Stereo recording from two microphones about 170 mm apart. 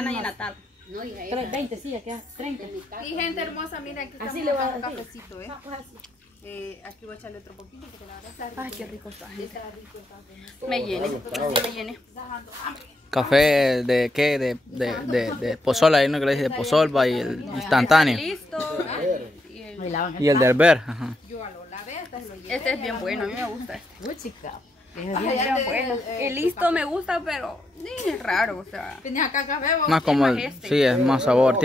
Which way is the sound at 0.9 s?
55° right (ahead or behind).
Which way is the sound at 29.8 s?
Centre (ahead or behind).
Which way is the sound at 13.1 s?
Centre (ahead or behind).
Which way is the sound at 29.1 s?
45° left (ahead or behind).